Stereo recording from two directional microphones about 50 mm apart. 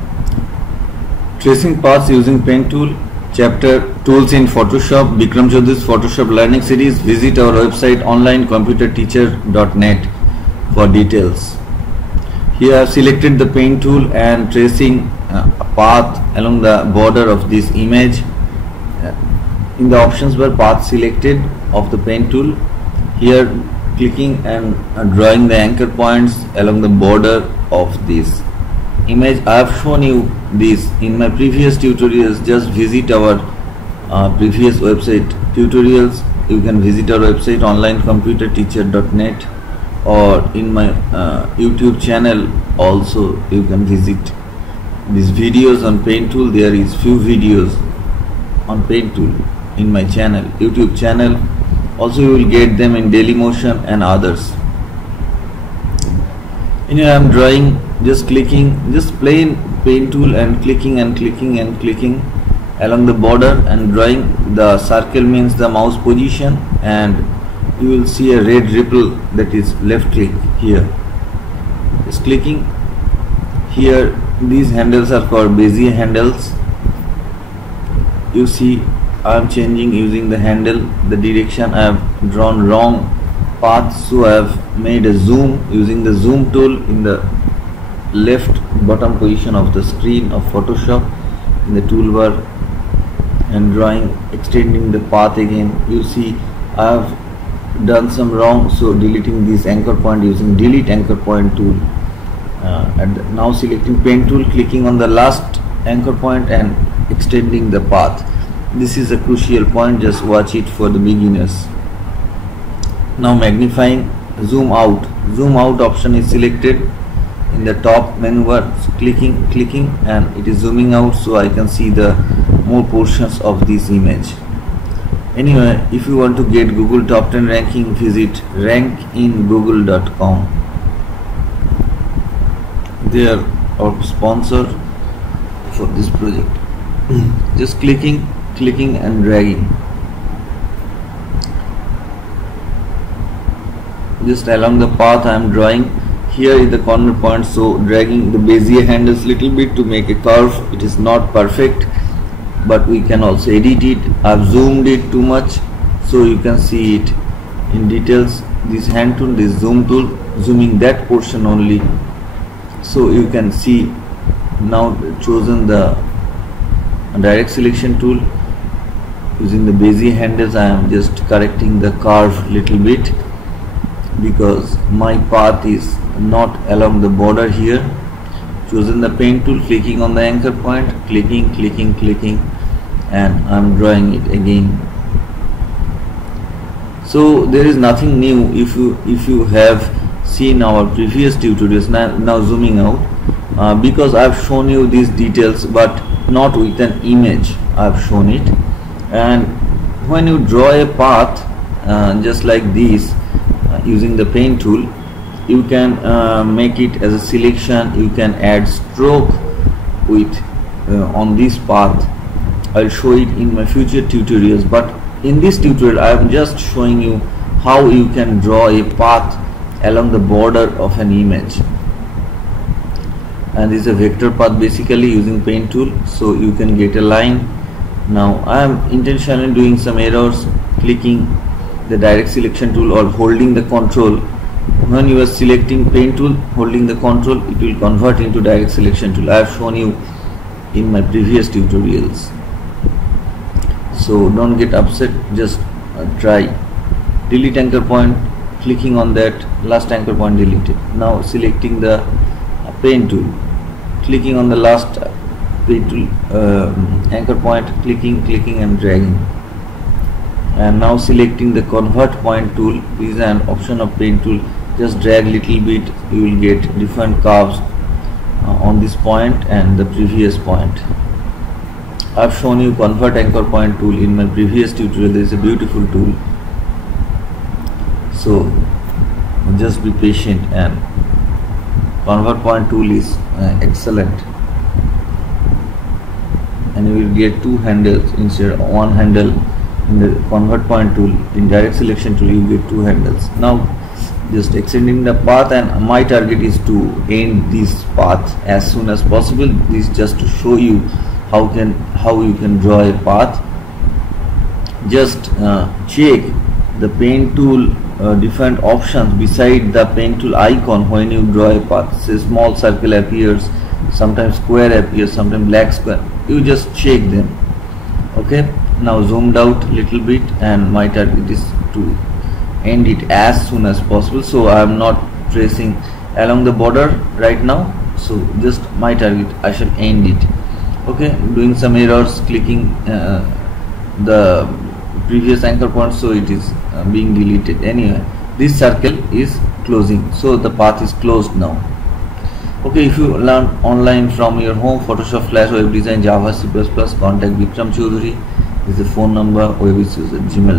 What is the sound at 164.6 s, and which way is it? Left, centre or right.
Speech, centre.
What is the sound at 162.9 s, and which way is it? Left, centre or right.
Speech, centre.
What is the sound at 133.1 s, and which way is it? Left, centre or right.
A man's voice, centre.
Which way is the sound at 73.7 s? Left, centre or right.
Centre.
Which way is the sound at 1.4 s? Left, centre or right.
Centre.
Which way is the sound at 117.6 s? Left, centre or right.
Centre.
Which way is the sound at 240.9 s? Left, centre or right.
Centre.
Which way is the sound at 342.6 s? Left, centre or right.
Centre.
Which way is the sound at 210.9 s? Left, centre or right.
Right.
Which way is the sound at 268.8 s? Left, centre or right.
Centre.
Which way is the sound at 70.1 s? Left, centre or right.
Centre.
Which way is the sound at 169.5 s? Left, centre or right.
Centre.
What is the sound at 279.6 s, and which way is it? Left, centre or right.
Speech, centre.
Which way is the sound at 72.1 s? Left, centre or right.
Centre.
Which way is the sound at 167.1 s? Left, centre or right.
Centre.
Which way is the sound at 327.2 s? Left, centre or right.
Centre.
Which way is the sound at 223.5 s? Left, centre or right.
Centre.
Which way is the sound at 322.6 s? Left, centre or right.
Centre.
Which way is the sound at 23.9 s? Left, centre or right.
Centre.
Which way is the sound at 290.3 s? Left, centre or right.
Centre.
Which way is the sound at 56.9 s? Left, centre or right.
Centre.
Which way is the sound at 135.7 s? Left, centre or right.
Centre.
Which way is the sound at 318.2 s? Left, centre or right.
Centre.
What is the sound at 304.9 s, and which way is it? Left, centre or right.
Speech, centre.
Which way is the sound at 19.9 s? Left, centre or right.
Centre.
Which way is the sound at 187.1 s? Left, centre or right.
Centre.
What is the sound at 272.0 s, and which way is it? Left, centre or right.
Speech, centre.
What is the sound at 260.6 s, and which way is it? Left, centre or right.
Speech, centre.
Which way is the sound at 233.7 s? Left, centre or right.
Centre.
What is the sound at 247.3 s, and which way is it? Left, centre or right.
A man's voice, centre.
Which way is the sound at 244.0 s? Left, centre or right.
Centre.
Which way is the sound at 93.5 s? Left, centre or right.
Centre.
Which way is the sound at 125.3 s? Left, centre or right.
Centre.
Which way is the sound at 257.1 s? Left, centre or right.
Centre.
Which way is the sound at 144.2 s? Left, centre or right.
Centre.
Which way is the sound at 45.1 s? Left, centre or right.
Centre.